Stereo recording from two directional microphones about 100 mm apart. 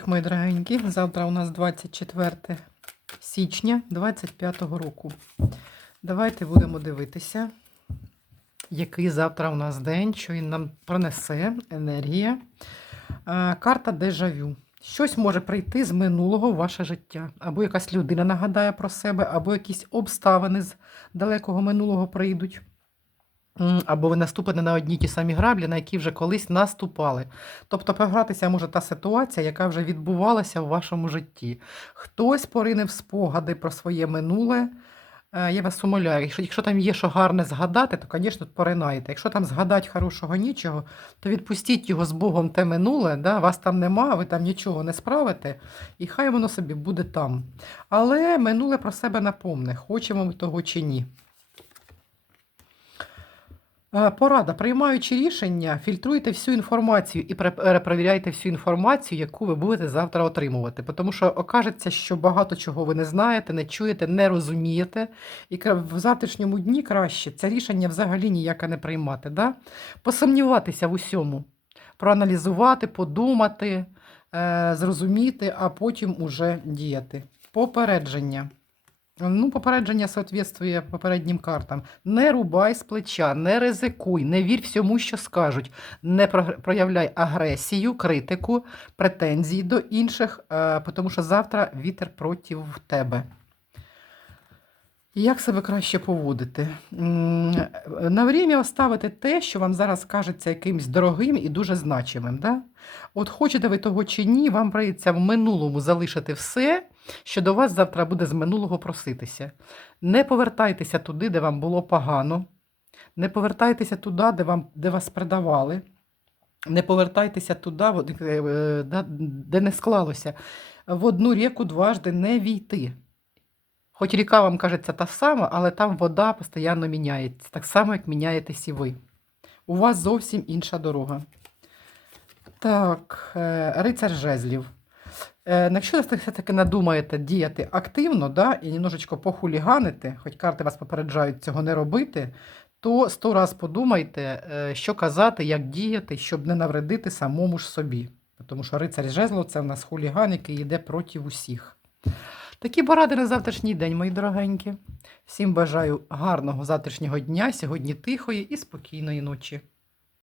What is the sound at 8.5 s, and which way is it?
Speech, 5° right (ahead or behind).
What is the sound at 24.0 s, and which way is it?
Speech, centre (ahead or behind).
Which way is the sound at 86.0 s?
15° left (ahead or behind).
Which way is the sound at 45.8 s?
30° left (ahead or behind).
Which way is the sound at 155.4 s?
30° left (ahead or behind).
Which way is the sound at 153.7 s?
15° left (ahead or behind).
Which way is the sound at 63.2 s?
10° left (ahead or behind).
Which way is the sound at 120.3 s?
30° left (ahead or behind).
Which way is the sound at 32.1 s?
35° left (ahead or behind).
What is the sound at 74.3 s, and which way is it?
Speech, 30° left (ahead or behind).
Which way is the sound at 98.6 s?
50° left (ahead or behind).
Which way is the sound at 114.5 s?
55° left (ahead or behind).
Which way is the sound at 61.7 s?
35° left (ahead or behind).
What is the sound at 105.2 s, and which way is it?
Speech, centre (ahead or behind).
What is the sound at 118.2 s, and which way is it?
Speech, 10° left (ahead or behind).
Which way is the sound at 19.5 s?
45° left (ahead or behind).